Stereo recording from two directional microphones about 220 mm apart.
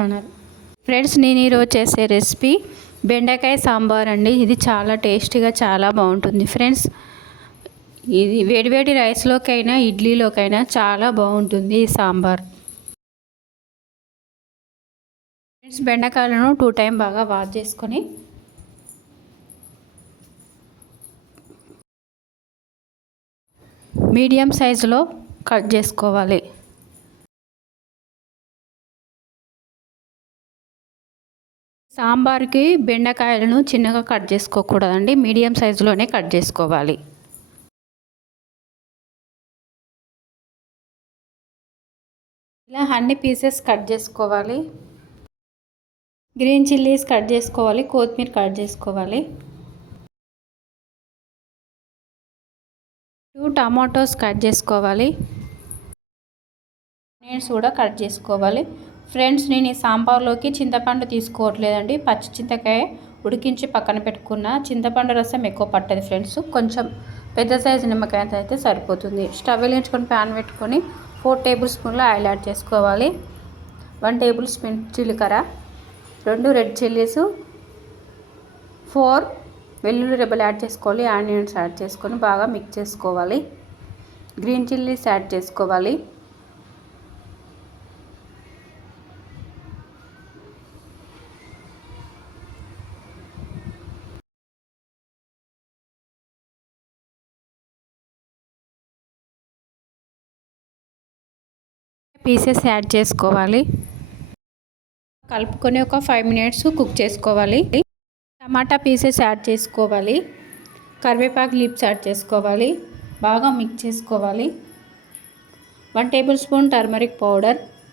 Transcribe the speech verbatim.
Friends, నేను ఈరోజు చేసే రెసిపీ బెండకాయ సాంబార్ అండి. ఇది చాలా టేస్టీగా చాలా బాగుంటుంది ఫ్రెండ్స్. ఇది వేడివేడి రైస్లోకైనా ఇడ్లీలోకైనా చాలా బాగుంటుంది ఈ సాంబార్. ఫ్రెండ్స్, బెండకాయలను టూ టైం బాగా వాష్ చేసుకొని మీడియం సైజులో కట్ చేసుకోవాలి. సాంబార్కి బెండకాయలను చిన్నగా కట్ చేసుకోకూడదండి, మీడియం సైజులోనే కట్ చేసుకోవాలి. ఇలా అన్ని పీసెస్ కట్ చేసుకోవాలి. గ్రీన్ చిల్లీస్ కట్ చేసుకోవాలి, కొత్తిమీర కట్ చేసుకోవాలి. టూ టమాటోస్ కట్ చేసుకోవాలి. ఆనియన్స్ కూడా కట్ చేసుకోవాలి. ఫ్రెండ్స్, నేను ఈ సాంబార్లోకి చింతపండు తీసుకోవట్లేదండి. పచ్చి చింతకాయ ఉడికించి పక్కన పెట్టుకున్న చింతపండు రసం ఎక్కువ పట్టదు ఫ్రెండ్స్. కొంచెం పెద్ద సైజు నిమ్మకాయ అయితే సరిపోతుంది. స్టవ్ వెలిగించుకొని ప్యాన్ పెట్టుకొని ఫోర్ టేబుల్ స్పూన్ల ఆయిల్ యాడ్ చేసుకోవాలి. వన్ టేబుల్ స్పూన్ జీలకర్ర, రెండు రెడ్ చిల్లీస్, ఫోర్ వెల్లుల్లి రెబ్బలు యాడ్ చేసుకోవాలి. ఆనియన్స్ యాడ్ చేసుకొని బాగా మిక్స్ చేసుకోవాలి. గ్రీన్ చిల్లీస్ యాడ్ చేసుకోవాలి. పీసెస్ యాడ్ చేసుకోవాలి. కలుపుకొని ఒక ఫైవ్ మినిట్స్ కుక్ చేసుకోవాలి. టమాటా పీసెస్ యాడ్ చేసుకోవాలి. కరివేపాకు లీవ్స్ యాడ్ చేసుకోవాలి. బాగా మిక్స్ చేసుకోవాలి. One table spoon turmeric powder,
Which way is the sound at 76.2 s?
15° right (ahead or behind).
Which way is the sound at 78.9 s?
20° right (ahead or behind).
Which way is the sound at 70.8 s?
15° right (ahead or behind).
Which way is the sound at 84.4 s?
15° right (ahead or behind).